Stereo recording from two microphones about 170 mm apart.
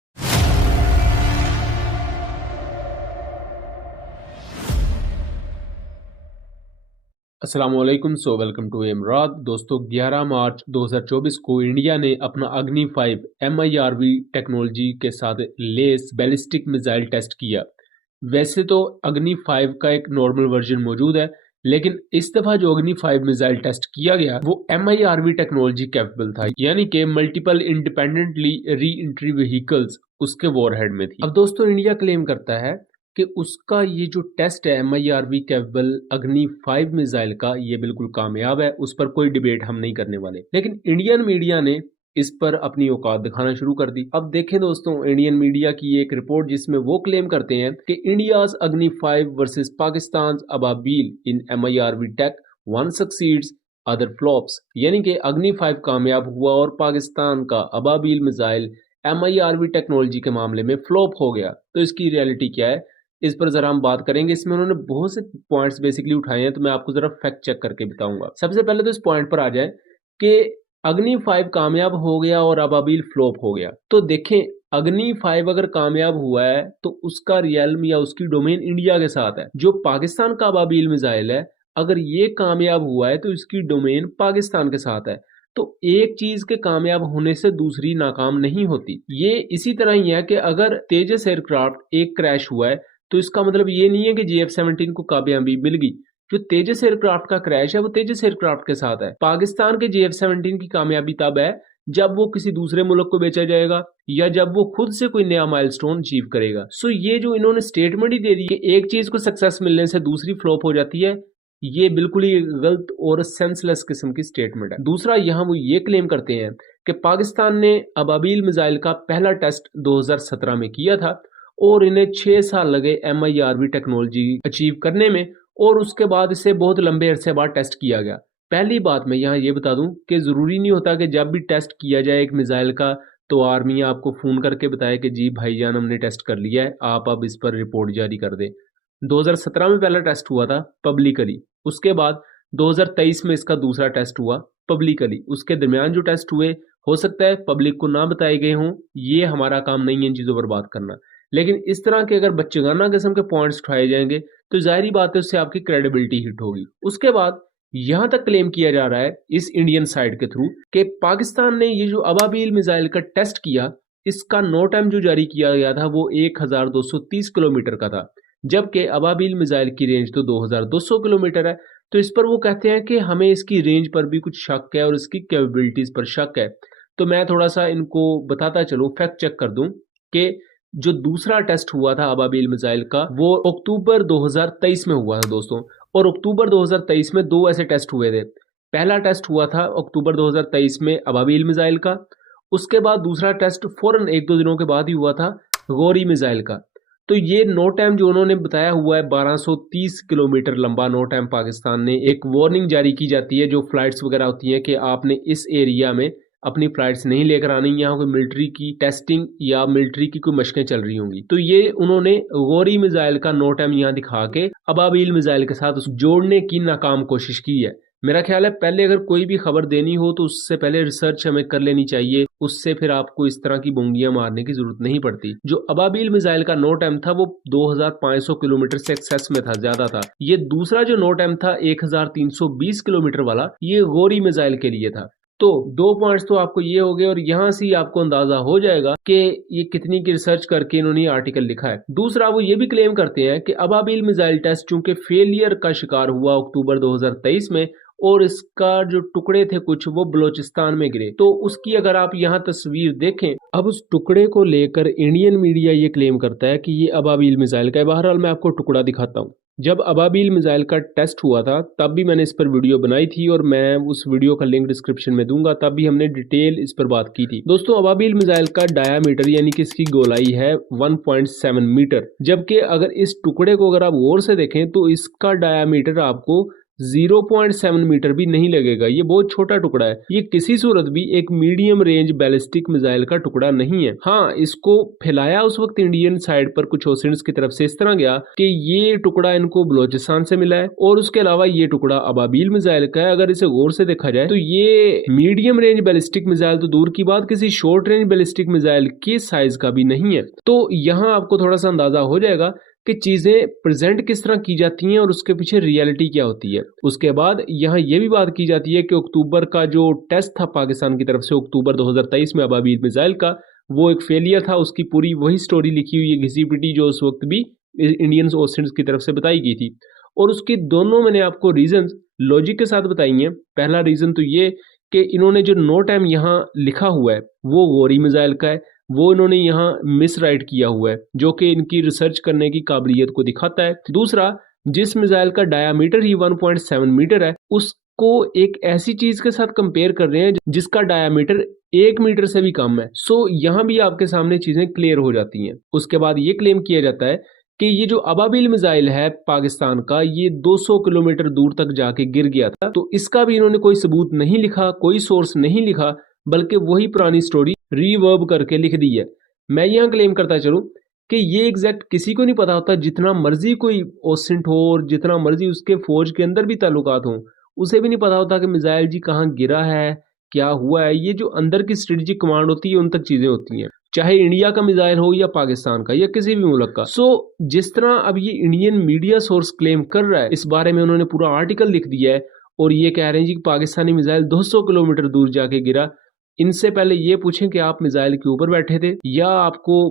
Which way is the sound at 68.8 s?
25° right (ahead or behind).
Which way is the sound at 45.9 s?
35° right (ahead or behind).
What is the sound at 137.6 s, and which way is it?
Speech, 45° right (ahead or behind).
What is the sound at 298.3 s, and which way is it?
Speech, 45° right (ahead or behind).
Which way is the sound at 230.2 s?
50° right (ahead or behind).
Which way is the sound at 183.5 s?
40° right (ahead or behind).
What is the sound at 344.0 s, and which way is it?
Speech, 45° right (ahead or behind).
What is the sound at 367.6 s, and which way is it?
Speech, 40° right (ahead or behind).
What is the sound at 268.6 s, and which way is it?
Speech, centre (ahead or behind).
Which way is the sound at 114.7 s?
35° right (ahead or behind).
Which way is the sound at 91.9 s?
45° right (ahead or behind).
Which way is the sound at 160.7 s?
45° right (ahead or behind).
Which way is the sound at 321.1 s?
45° right (ahead or behind).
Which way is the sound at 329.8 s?
45° right (ahead or behind).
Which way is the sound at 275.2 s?
50° right (ahead or behind).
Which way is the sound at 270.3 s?
50° right (ahead or behind).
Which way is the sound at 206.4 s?
45° right (ahead or behind).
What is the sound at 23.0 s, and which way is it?
Speech, 35° right (ahead or behind).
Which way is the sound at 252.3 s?
45° right (ahead or behind).